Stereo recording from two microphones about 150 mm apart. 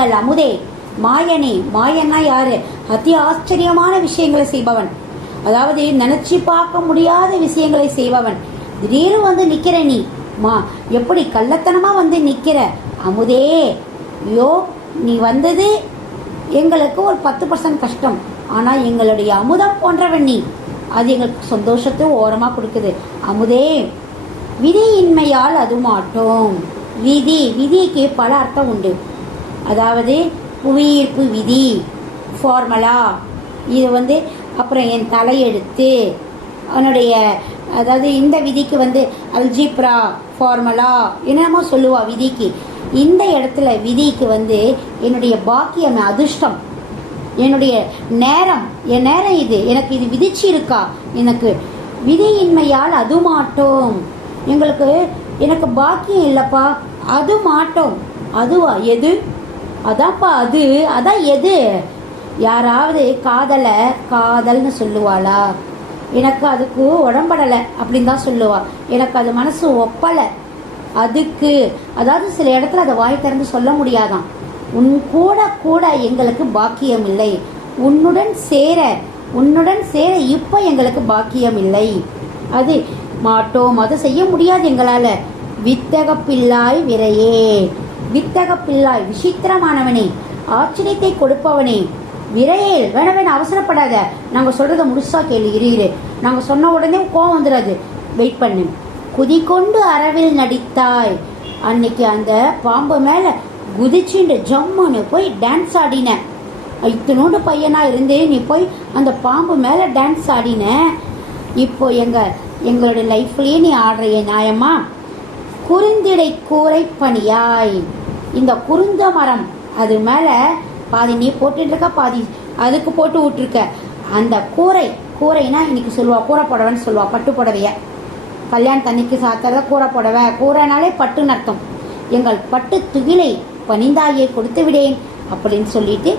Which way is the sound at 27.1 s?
35° right (ahead or behind).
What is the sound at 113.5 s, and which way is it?
A woman's voice, 30° right (ahead or behind).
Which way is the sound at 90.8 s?
25° right (ahead or behind).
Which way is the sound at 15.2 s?
30° right (ahead or behind).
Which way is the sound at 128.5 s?
30° right (ahead or behind).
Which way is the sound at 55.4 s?
35° right (ahead or behind).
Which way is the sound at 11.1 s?
30° right (ahead or behind).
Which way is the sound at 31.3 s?
35° right (ahead or behind).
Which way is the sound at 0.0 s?
30° right (ahead or behind).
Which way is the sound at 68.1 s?
30° right (ahead or behind).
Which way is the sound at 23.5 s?
30° right (ahead or behind).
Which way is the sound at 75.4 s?
30° right (ahead or behind).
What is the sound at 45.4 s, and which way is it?
A woman's voice, 35° right (ahead or behind).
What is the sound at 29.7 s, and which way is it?
A woman's voice, 35° right (ahead or behind).